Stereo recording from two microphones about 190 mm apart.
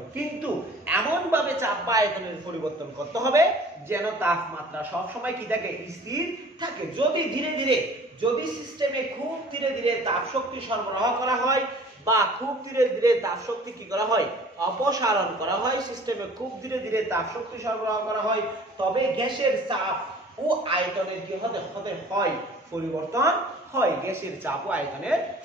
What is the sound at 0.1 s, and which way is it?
A woman's voice, 10° right (ahead or behind).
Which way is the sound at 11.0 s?
20° right (ahead or behind).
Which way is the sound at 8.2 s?
25° right (ahead or behind).